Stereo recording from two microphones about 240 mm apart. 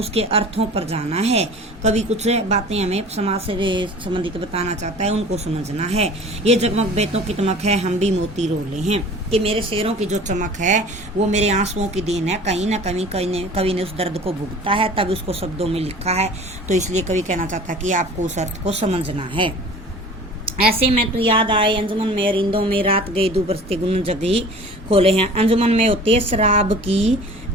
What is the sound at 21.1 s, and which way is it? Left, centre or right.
Speech, right.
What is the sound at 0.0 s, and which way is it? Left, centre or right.
Speech, right.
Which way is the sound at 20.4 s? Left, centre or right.
Right.